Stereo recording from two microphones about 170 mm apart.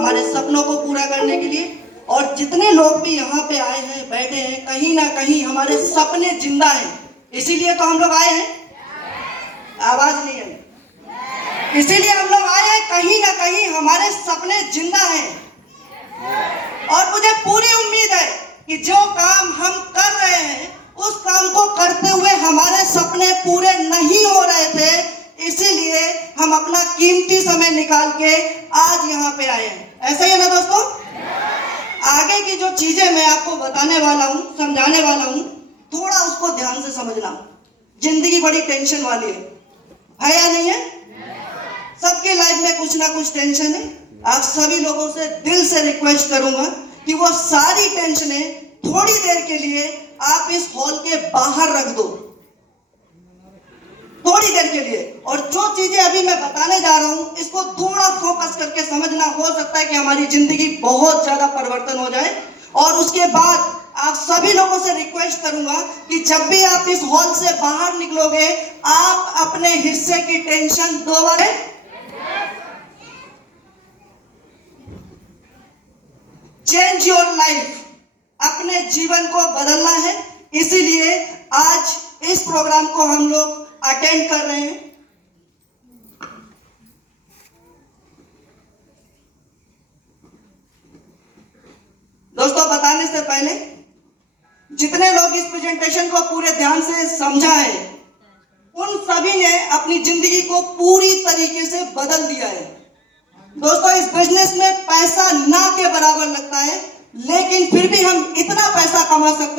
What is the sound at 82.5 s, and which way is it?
A woman's voice, 15° left (ahead or behind).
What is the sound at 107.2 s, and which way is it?
A woman's voice, 15° left (ahead or behind).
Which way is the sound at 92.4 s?
15° left (ahead or behind).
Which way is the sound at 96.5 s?
15° left (ahead or behind).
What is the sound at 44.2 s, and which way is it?
A man's voice, 20° left (ahead or behind).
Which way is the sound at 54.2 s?
20° left (ahead or behind).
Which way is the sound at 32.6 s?
20° left (ahead or behind).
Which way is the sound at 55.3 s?
20° left (ahead or behind).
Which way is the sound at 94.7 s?
15° left (ahead or behind).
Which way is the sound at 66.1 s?
20° left (ahead or behind).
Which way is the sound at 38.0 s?
20° left (ahead or behind).